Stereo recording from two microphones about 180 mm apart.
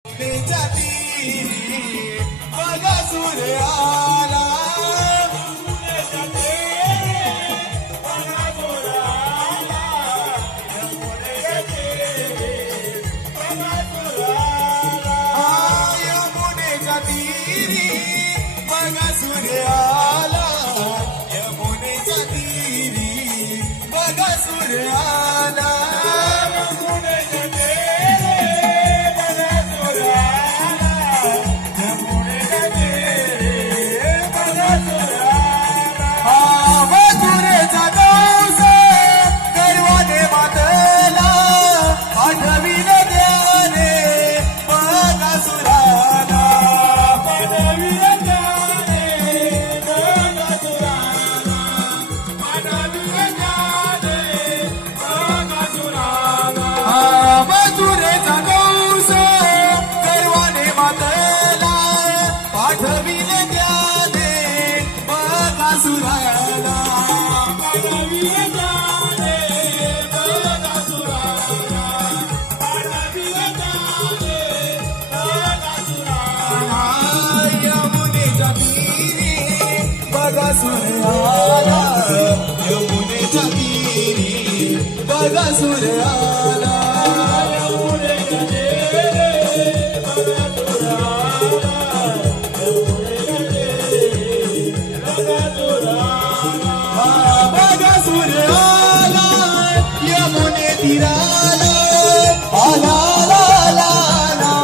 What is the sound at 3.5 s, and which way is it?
Music, 35° left (ahead or behind).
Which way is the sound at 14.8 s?
50° left (ahead or behind).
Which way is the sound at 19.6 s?
50° left (ahead or behind).